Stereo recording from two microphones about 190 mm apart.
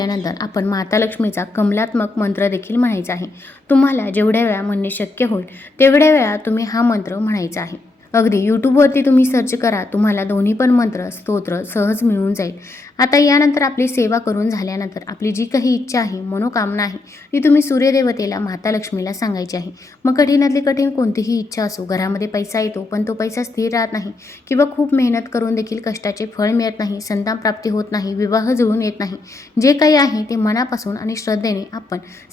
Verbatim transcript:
त्यानंतर आपण माता लक्ष्मीचा कमलात्मक मंत्र देखील म्हणायचा आहे. तुम्हाला जेवढ्या वेळा म्हणणे शक्य होईल तेवढ्या वेळा तुम्ही हा मंत्र म्हणायचा आहे. अगदी यूट्यूबवरती तुम्ही सर्च करा, तुम्हाला दोन्ही पण मंत्र स्तोत्र सहज मिळून जाईल. आता यानंतर आपली सेवा करून झाल्यानंतर आपली जी काही इच्छा आहे, मनोकामना आहे, ती तुम्ही सूर्यदेवतेला माता लक्ष्मीला सांगायची आहे. मग कठीणातली कठीण कोणतीही इच्छा असो, घरामध्ये पैसा येतो पण तो पैसा स्थिर राहत नाही किंवा खूप मेहनत करून देखील कष्टाचे फळ मिळत नाही, संतान प्राप्ती होत नाही, विवाह जुळून येत नाही, जे काही आहे ते मनापासून आणि श्रद्धेने आपण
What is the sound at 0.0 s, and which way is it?
A woman's voice, 20° left (ahead or behind).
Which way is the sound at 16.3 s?
15° left (ahead or behind).